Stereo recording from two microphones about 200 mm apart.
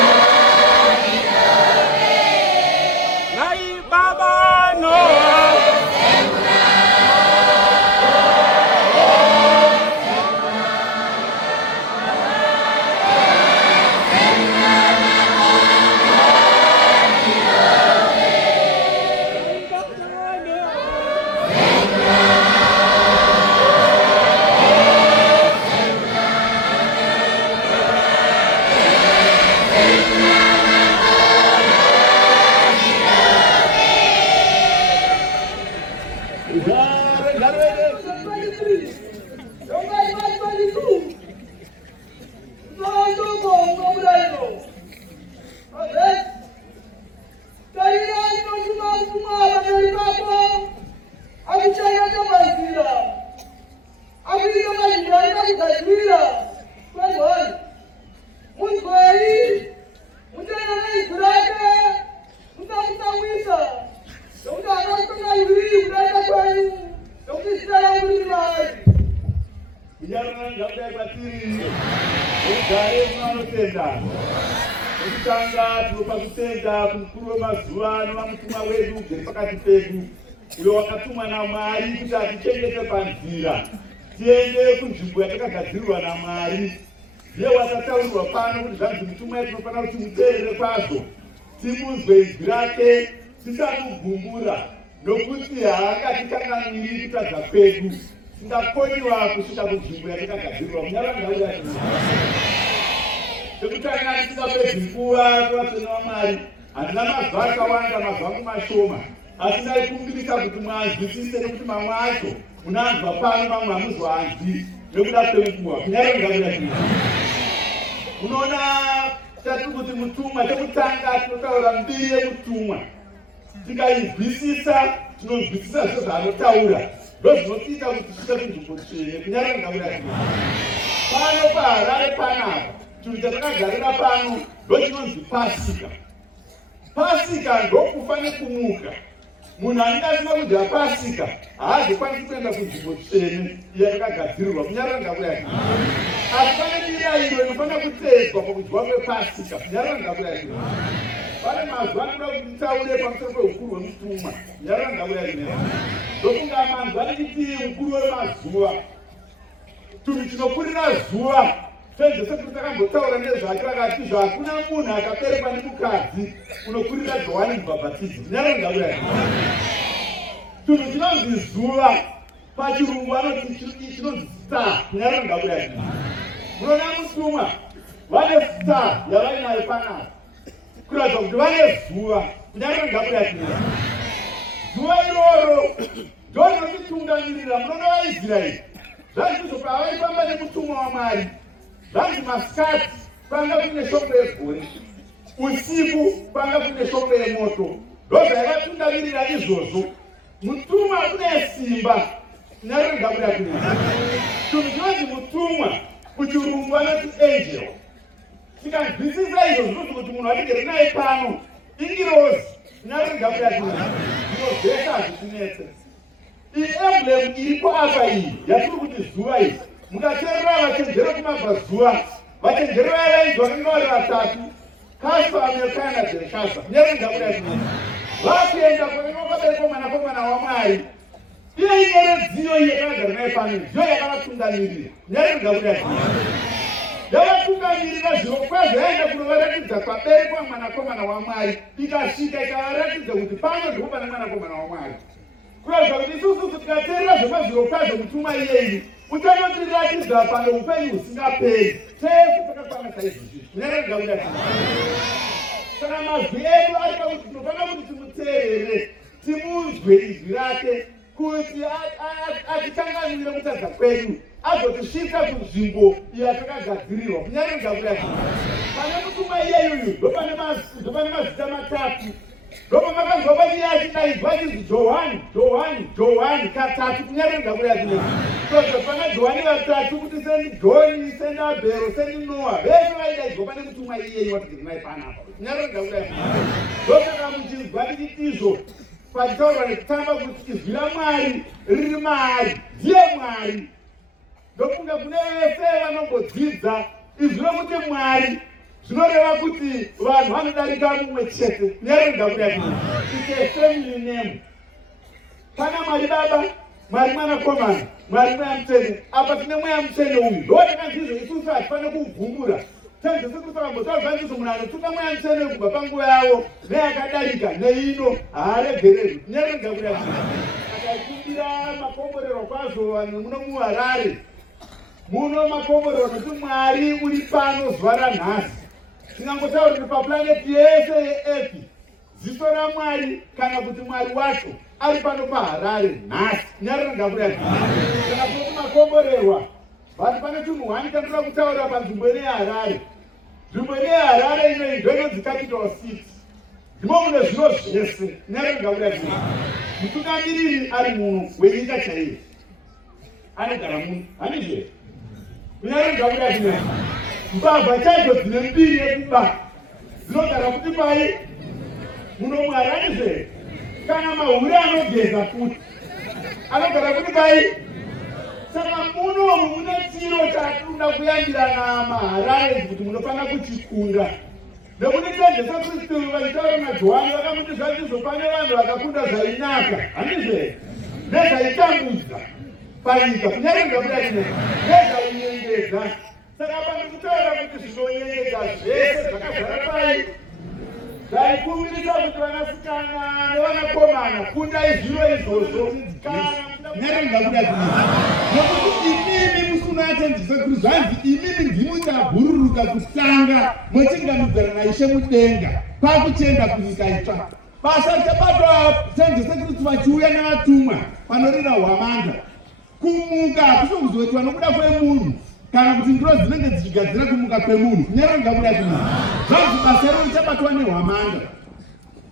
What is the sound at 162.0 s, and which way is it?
A man's voice, 5° left (ahead or behind).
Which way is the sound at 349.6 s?
50° right (ahead or behind).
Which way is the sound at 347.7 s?
5° left (ahead or behind).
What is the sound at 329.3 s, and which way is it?
A man's voice, centre (ahead or behind).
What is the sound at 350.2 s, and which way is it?
A man's voice, 50° right (ahead or behind).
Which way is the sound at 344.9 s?
5° left (ahead or behind).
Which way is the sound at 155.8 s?
50° right (ahead or behind).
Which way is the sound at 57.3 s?
50° right (ahead or behind).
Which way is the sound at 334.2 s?
5° left (ahead or behind).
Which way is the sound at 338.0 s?
55° right (ahead or behind).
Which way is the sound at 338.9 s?
5° right (ahead or behind).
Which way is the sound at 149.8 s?
50° right (ahead or behind).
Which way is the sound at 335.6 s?
5° left (ahead or behind).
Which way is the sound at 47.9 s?
45° right (ahead or behind).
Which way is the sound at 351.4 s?
5° left (ahead or behind).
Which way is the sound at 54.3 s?
45° right (ahead or behind).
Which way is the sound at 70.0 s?
40° right (ahead or behind).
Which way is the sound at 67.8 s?
50° right (ahead or behind).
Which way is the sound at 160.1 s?
Centre (ahead or behind).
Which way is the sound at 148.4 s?
Centre (ahead or behind).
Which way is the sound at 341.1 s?
5° left (ahead or behind).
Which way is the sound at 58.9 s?
45° right (ahead or behind).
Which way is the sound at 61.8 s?
50° right (ahead or behind).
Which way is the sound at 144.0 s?
5° left (ahead or behind).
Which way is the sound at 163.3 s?
Centre (ahead or behind).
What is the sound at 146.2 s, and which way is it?
A man's voice, 50° right (ahead or behind).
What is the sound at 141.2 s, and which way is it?
A man's voice, centre (ahead or behind).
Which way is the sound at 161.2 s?
5° right (ahead or behind).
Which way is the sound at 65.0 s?
45° right (ahead or behind).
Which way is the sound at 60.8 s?
50° right (ahead or behind).